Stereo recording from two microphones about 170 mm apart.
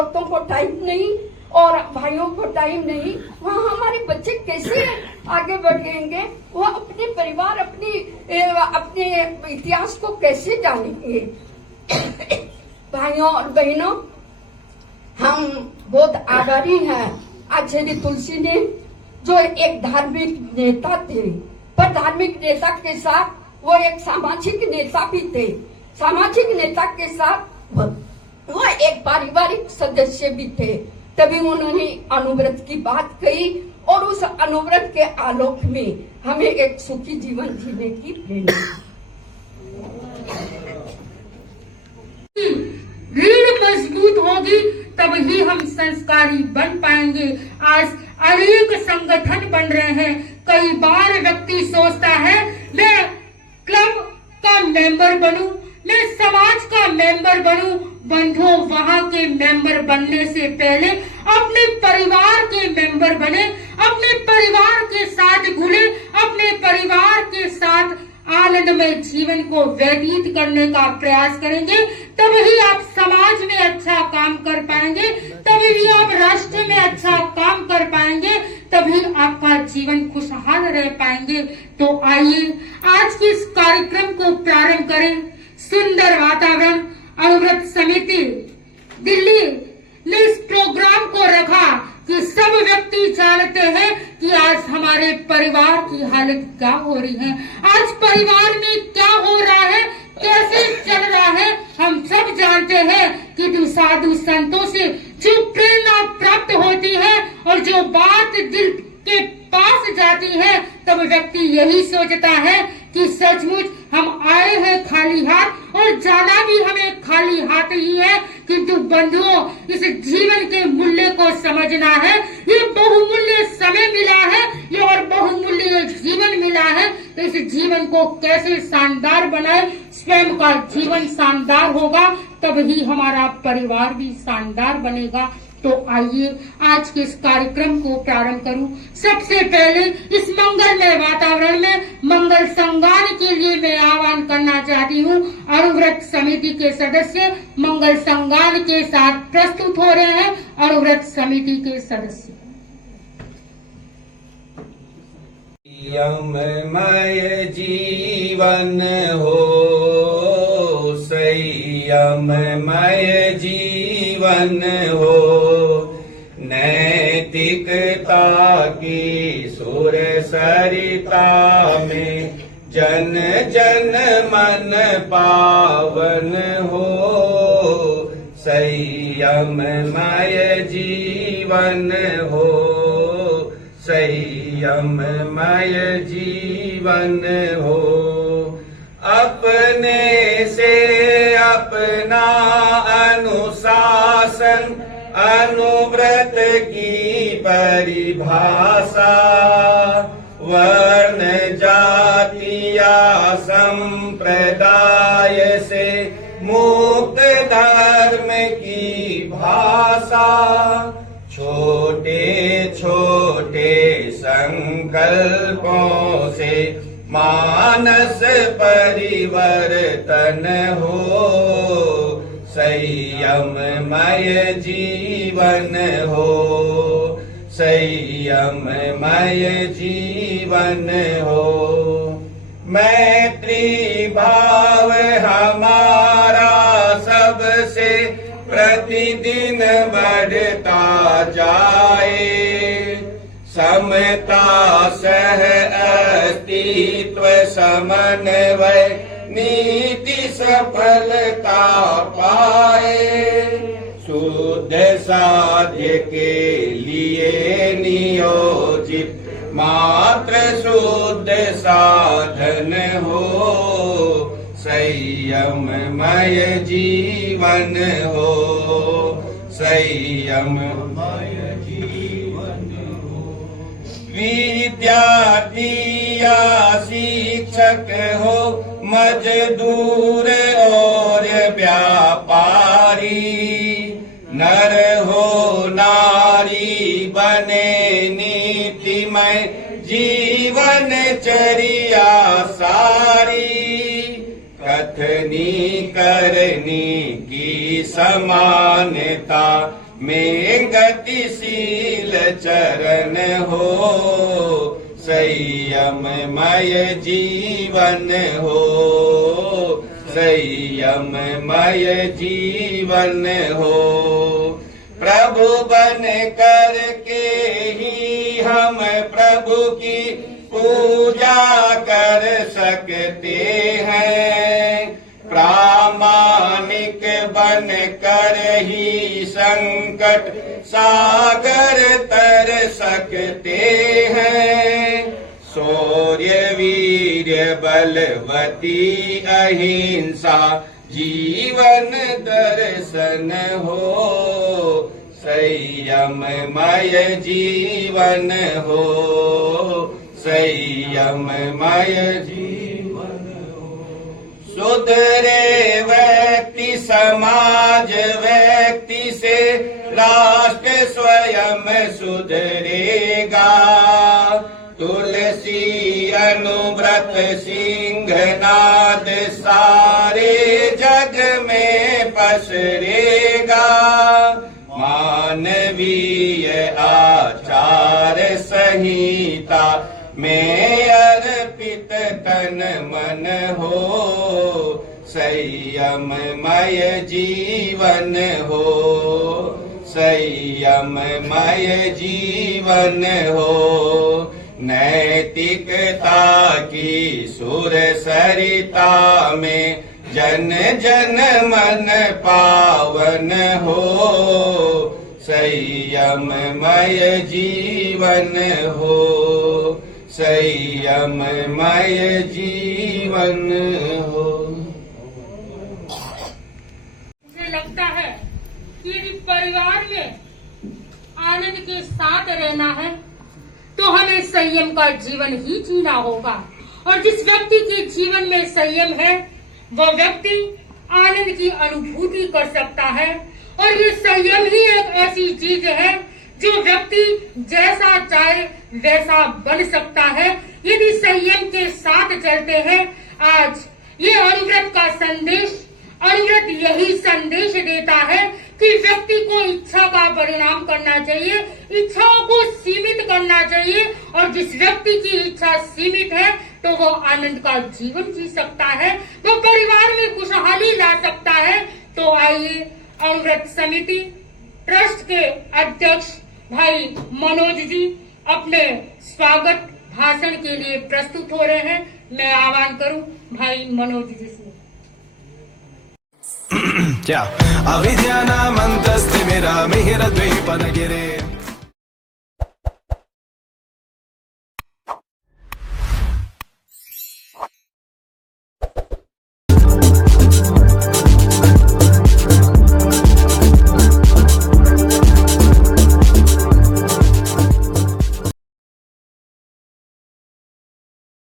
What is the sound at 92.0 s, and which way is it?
A woman's voice, 90° right.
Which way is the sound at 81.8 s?
70° right (ahead or behind).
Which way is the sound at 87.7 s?
70° right (ahead or behind).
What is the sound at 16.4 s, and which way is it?
A woman's voice, 20° right (ahead or behind).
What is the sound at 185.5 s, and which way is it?
Mantra, 90° right.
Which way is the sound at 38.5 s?
20° right (ahead or behind).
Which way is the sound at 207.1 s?
50° right (ahead or behind).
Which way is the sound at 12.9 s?
30° right (ahead or behind).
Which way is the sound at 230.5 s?
50° right (ahead or behind).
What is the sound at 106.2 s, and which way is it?
A woman's voice, 70° right (ahead or behind).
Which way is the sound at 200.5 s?
55° right (ahead or behind).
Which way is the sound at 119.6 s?
85° right.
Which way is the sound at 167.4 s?
55° right (ahead or behind).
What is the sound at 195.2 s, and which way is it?
Mantra, 65° right (ahead or behind).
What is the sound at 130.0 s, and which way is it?
A woman's voice, 35° right (ahead or behind).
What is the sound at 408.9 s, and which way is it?
Mantra, 55° right (ahead or behind).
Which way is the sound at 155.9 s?
45° right (ahead or behind).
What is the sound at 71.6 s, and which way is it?
A woman's voice, 55° right (ahead or behind).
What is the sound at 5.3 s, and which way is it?
A woman's voice, 35° right (ahead or behind).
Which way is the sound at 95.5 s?
90° right.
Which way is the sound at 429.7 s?
45° right (ahead or behind).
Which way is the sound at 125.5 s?
70° right (ahead or behind).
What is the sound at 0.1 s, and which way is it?
A woman's voice, 40° right (ahead or behind).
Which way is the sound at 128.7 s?
55° right (ahead or behind).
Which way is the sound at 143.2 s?
80° right.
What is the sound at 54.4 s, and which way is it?
Speech, 55° right (ahead or behind).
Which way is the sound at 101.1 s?
65° right (ahead or behind).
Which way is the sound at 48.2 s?
60° right (ahead or behind).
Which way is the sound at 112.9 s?
55° right (ahead or behind).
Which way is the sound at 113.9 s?
55° right (ahead or behind).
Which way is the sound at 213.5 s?
50° right (ahead or behind).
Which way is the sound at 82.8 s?
85° right.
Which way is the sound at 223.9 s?
55° right (ahead or behind).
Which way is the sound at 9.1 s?
30° right (ahead or behind).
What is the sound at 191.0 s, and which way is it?
Chant, 90° right.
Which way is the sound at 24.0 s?
35° right (ahead or behind).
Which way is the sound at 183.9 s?
90° right.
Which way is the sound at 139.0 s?
70° right (ahead or behind).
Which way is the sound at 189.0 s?
90° right.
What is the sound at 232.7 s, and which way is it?
Mantra, 50° right (ahead or behind).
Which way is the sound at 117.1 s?
80° right.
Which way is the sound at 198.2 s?
55° right (ahead or behind).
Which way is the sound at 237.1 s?
70° right (ahead or behind).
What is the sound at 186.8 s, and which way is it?
Mantra, 75° right (ahead or behind).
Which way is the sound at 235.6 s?
60° right (ahead or behind).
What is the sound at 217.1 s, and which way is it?
Mantra, 60° right (ahead or behind).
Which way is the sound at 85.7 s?
70° right (ahead or behind).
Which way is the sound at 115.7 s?
70° right (ahead or behind).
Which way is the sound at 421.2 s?
35° right (ahead or behind).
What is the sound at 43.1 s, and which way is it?
A man's voice, 75° right (ahead or behind).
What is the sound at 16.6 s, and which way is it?
A woman's voice, 30° right (ahead or behind).